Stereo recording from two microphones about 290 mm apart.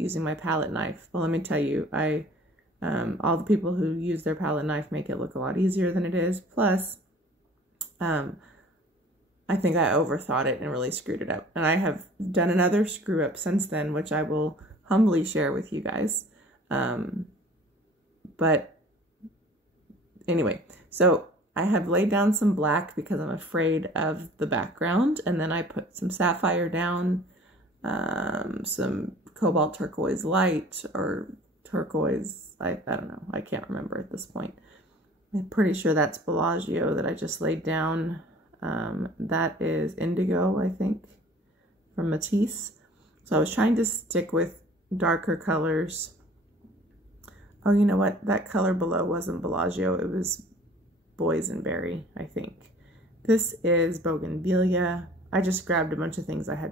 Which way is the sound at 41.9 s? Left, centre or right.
Centre.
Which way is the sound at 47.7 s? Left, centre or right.
Centre.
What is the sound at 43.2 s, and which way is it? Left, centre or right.
Speech, centre.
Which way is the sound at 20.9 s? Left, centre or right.
Centre.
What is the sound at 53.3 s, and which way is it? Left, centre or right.
Speech, centre.